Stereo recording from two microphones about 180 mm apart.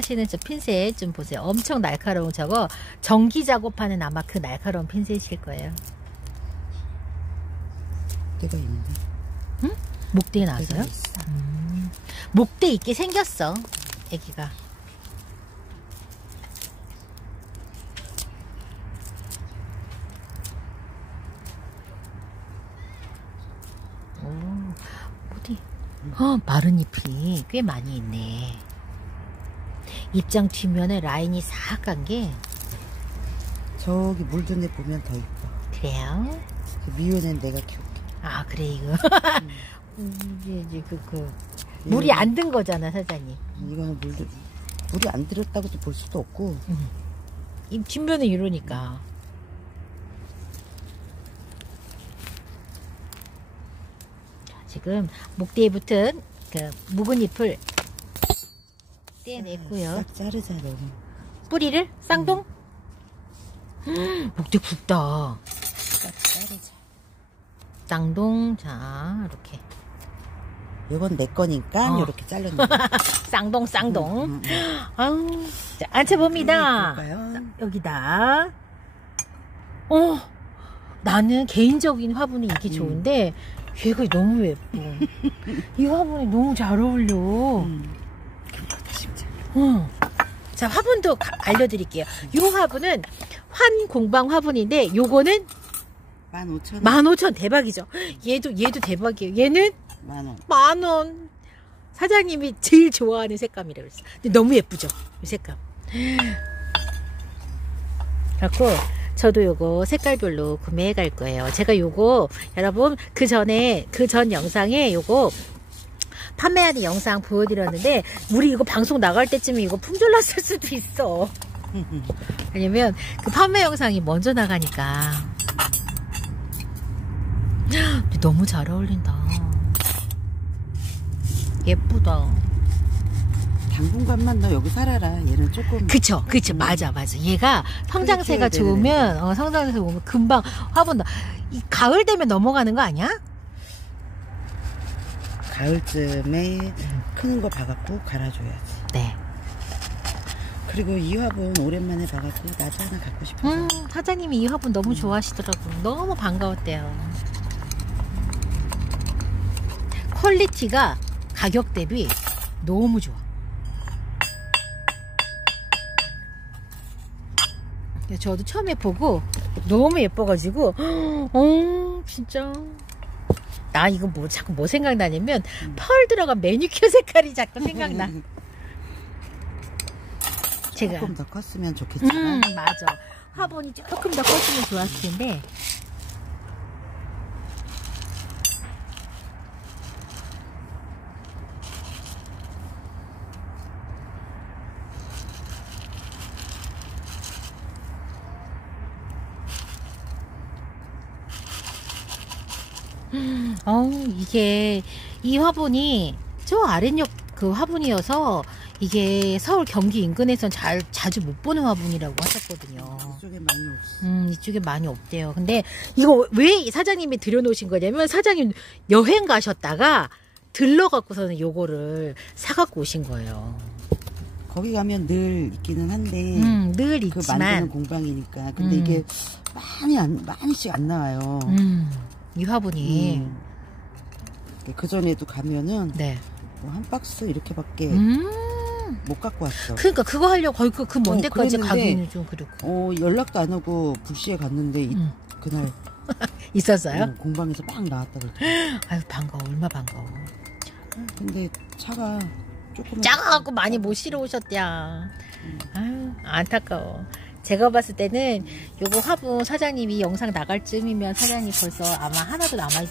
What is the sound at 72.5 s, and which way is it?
Speech, 10° left (ahead or behind).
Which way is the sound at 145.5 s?
50° left (ahead or behind).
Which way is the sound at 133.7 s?
25° left (ahead or behind).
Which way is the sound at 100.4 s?
Centre (ahead or behind).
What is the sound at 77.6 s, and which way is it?
Speech, 15° right (ahead or behind).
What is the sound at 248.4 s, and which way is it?
Speech, centre (ahead or behind).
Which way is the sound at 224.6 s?
30° left (ahead or behind).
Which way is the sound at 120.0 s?
10° right (ahead or behind).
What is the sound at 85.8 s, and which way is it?
Speech, 15° right (ahead or behind).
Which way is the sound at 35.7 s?
5° left (ahead or behind).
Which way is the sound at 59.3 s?
5° right (ahead or behind).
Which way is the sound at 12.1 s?
Centre (ahead or behind).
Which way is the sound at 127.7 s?
Centre (ahead or behind).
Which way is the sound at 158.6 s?
10° right (ahead or behind).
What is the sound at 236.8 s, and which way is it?
Speech, 25° left (ahead or behind).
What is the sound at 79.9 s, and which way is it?
Speech, centre (ahead or behind).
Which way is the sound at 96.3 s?
50° left (ahead or behind).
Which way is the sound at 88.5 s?
45° left (ahead or behind).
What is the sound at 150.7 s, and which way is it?
Speech, 45° left (ahead or behind).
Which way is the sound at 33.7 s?
20° right (ahead or behind).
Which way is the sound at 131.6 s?
Centre (ahead or behind).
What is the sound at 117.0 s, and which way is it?
Speech, 15° right (ahead or behind).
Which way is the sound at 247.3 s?
25° left (ahead or behind).